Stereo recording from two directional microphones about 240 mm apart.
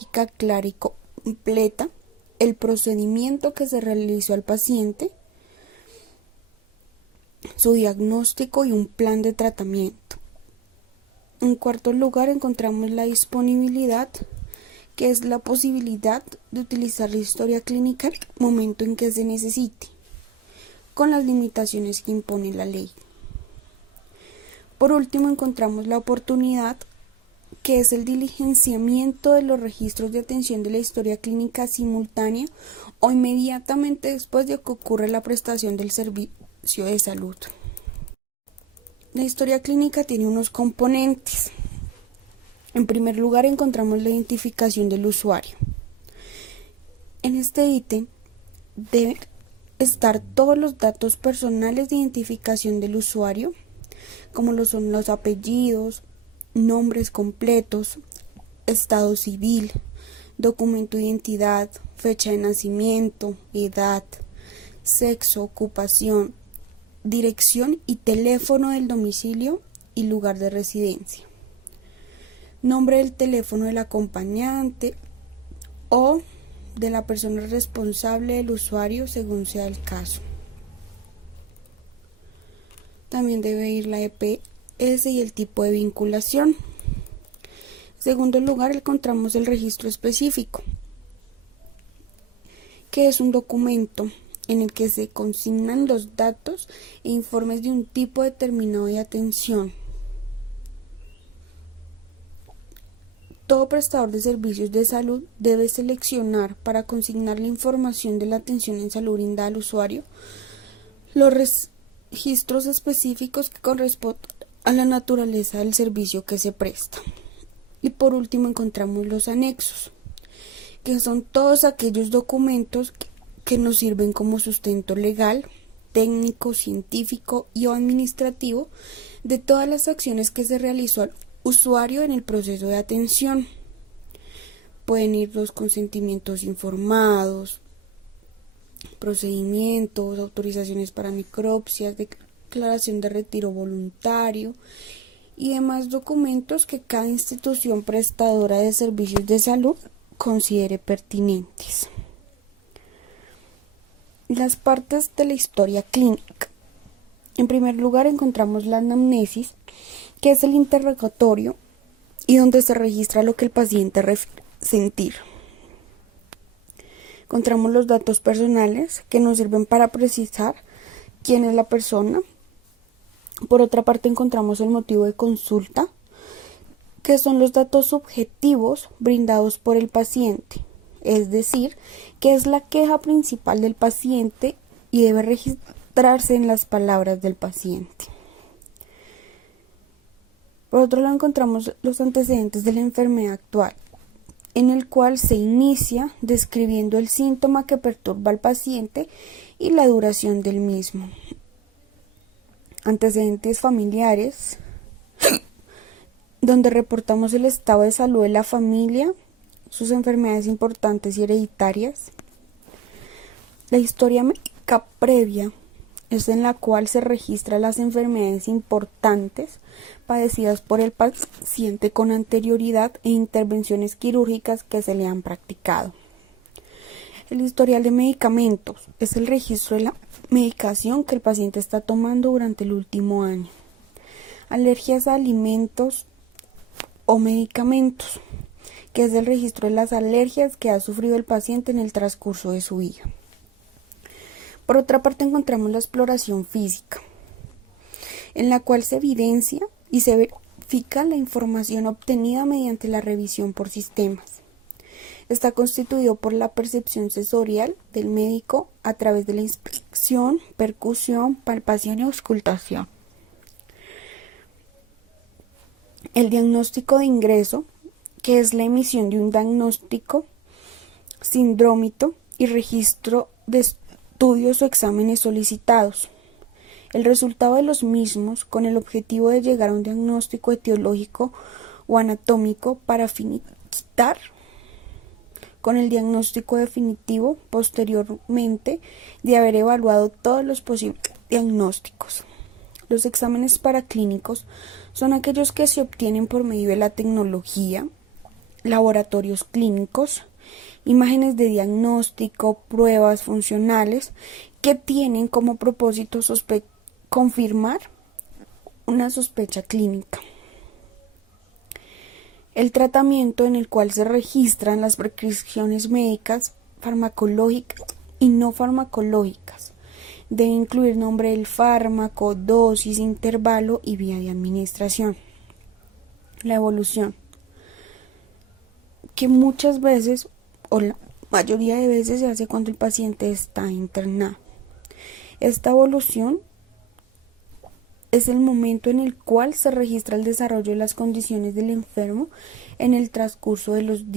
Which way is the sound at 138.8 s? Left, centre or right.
Right.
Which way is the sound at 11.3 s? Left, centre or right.
Right.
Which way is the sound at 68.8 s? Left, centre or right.
Right.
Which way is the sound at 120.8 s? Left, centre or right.
Right.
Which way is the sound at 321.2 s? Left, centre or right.
Right.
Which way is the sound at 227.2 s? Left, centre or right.
Right.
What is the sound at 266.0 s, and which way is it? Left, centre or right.
A woman's voice, right.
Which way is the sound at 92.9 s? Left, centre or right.
Right.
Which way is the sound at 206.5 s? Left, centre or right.
Right.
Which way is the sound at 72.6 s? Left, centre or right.
Right.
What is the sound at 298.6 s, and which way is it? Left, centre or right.
A woman's voice, right.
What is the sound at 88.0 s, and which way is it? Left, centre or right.
Speech, right.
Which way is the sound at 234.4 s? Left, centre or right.
Right.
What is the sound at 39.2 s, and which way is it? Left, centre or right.
Speech, right.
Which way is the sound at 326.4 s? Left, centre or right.
Right.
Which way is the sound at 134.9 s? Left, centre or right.
Right.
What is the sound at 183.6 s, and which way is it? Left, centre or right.
Speech, right.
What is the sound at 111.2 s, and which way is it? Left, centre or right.
Speech, right.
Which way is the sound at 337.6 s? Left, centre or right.
Centre.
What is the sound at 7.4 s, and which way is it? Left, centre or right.
Speech, right.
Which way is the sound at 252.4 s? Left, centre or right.
Right.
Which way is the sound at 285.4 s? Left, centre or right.
Right.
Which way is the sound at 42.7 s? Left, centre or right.
Right.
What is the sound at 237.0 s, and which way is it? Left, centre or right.
A woman's voice, right.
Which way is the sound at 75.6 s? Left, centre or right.
Right.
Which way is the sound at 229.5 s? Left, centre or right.
Right.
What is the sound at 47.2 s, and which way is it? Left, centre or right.
Speech, right.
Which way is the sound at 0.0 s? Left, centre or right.
Right.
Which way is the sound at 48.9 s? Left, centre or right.
Right.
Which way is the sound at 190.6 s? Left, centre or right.
Right.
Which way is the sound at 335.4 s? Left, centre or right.
Right.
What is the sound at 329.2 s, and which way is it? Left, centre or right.
Speech, right.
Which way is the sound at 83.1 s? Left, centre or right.
Right.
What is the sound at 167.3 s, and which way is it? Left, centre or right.
Speech, right.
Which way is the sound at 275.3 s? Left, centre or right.
Right.